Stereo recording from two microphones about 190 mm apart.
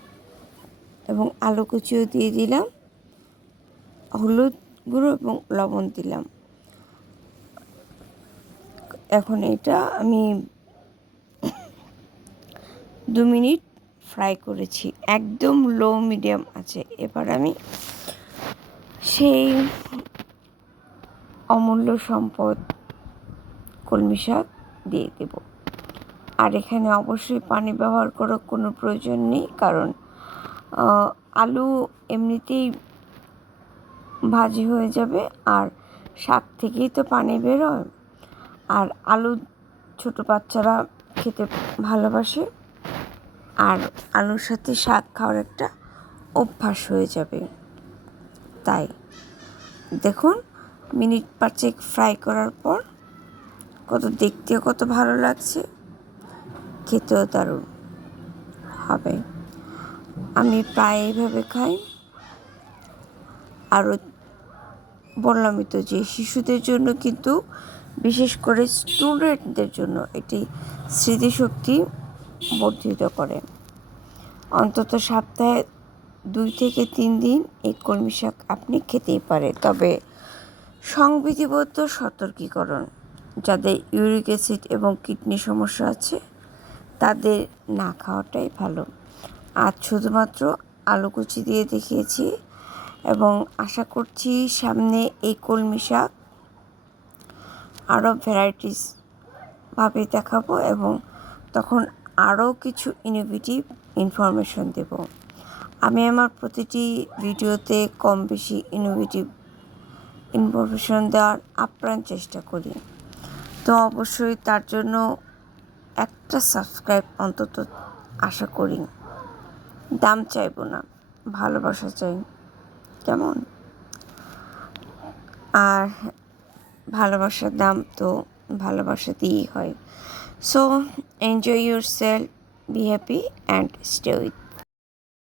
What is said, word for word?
এবং আলু কুচিও দিয়ে দিলাম, হলুদ গুঁড়ো এবং লবণ দিলাম। এখন এটা আমি দু মিনিট ফ্রাই করেছি একদম লো মিডিয়াম আছে। এবার আমি সেই অমূল্য সম্পদ কলমি শাক দিয়ে দেব। আর এখানে অবশ্যই পানি ব্যবহার করার কোনো প্রয়োজন নেই, কারণ আলু এমনিতেই ভাজি হয়ে যাবে আর শাক থেকেই তো পানি বেরোয়। আর আলু ছোটো বাচ্চারা খেতে ভালোবাসে, আর আলুর সাথে শাক খাওয়ার একটা অভ্যাস হয়ে যাবে। তাই দেখুন মিনিট পাঁচেক ফ্রাই করার পর কত দেখতে কত ভালো লাগছে, খেতেও দারুণ হবে। আমি প্রায় এইভাবে খাই। আরও বললামই তো যে শিশুদের জন্য কিন্তু বিশেষ করে স্টুডেন্টদের জন্য এটি স্মৃতিশক্তি বর্ধিত করে। অন্তত সপ্তাহে দুই থেকে তিন দিন এই কলমি শাক আপনি খেতেই পারেন। তবে সংবিধিবদ্ধ সতর্কীকরণ, যাদের ইউরিক অ্যাসিড এবং কিডনি সমস্যা আছে তাদের না খাওয়াটাই ভালো। আজ শুধুমাত্র আলু কুচি দিয়ে দেখিয়েছি এবং আশা করছি সামনে এই কলমি শাক আরও ভ্যারাইটিস ভাবে দেখাবো এবং তখন আরও কিছু ইনোভেটিভ ইনফরমেশন দেব। আমি আমার প্রতিটি ভিডিওতে কম বেশি ইনোভেটিভ ইনফরমেশন দেওয়ার আপ্রাণ চেষ্টা করি। তো অবশ্যই তার জন্য একটা সাবস্ক্রাইব অন্তত আশা করি। দাম চাইব না, ভালোবাসা চাই, কেমন? আর ভালোবাসার দাম তো ভালোবাসা দিয়েই হয়। So enjoy yourself, be happy and stay with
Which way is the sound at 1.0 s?
15° right (ahead or behind).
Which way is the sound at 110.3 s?
10° right (ahead or behind).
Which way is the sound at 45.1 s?
5° right (ahead or behind).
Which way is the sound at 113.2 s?
15° right (ahead or behind).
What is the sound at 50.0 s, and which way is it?
Speech, 15° right (ahead or behind).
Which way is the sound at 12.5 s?
10° right (ahead or behind).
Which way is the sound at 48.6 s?
15° right (ahead or behind).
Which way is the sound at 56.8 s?
15° right (ahead or behind).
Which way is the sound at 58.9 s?
20° right (ahead or behind).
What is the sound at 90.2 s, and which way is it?
Speech, 15° right (ahead or behind).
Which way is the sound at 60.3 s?
20° right (ahead or behind).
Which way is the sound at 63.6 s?
15° right (ahead or behind).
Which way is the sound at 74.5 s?
10° right (ahead or behind).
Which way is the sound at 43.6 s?
10° right (ahead or behind).